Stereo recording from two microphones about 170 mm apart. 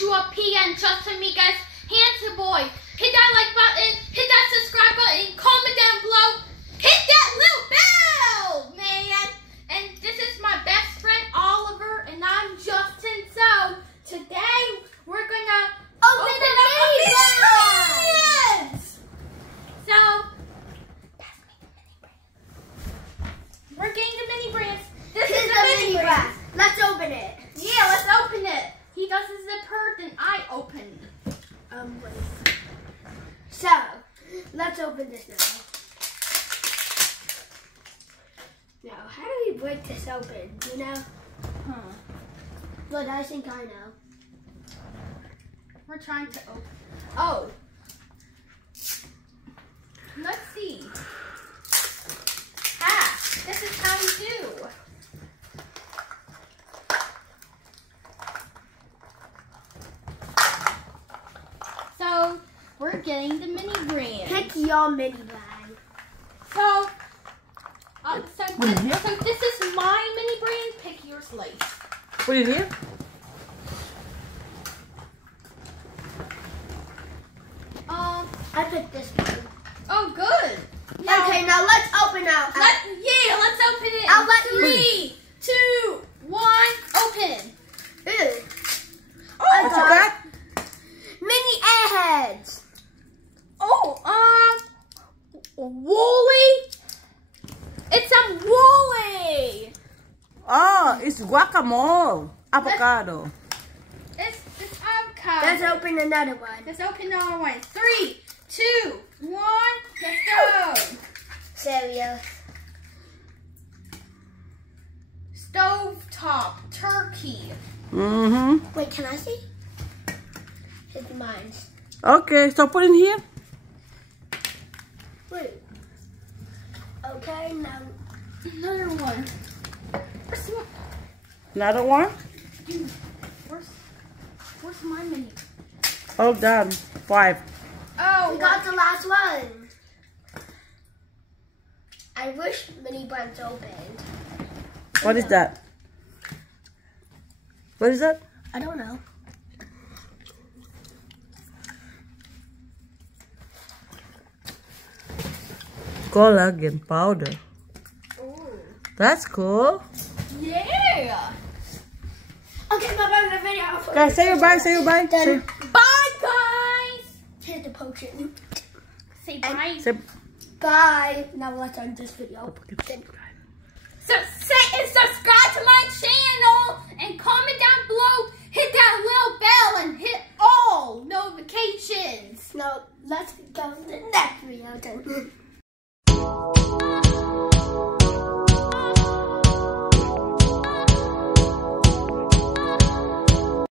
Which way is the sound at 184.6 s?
20° left (ahead or behind).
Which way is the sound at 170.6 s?
15° left (ahead or behind).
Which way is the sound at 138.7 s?
5° left (ahead or behind).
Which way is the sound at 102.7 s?
15° right (ahead or behind).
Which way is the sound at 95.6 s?
15° right (ahead or behind).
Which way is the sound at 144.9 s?
15° right (ahead or behind).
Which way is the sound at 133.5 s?
25° right (ahead or behind).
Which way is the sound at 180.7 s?
40° right (ahead or behind).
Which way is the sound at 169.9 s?
15° right (ahead or behind).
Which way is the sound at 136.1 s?
20° right (ahead or behind).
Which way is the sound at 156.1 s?
15° right (ahead or behind).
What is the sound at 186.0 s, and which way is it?
Music, centre (ahead or behind).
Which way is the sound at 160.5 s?
30° right (ahead or behind).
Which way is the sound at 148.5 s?
10° left (ahead or behind).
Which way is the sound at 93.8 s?
20° right (ahead or behind).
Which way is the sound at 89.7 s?
15° right (ahead or behind).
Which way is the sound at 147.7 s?
15° right (ahead or behind).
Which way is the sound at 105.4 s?
10° left (ahead or behind).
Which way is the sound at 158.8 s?
15° right (ahead or behind).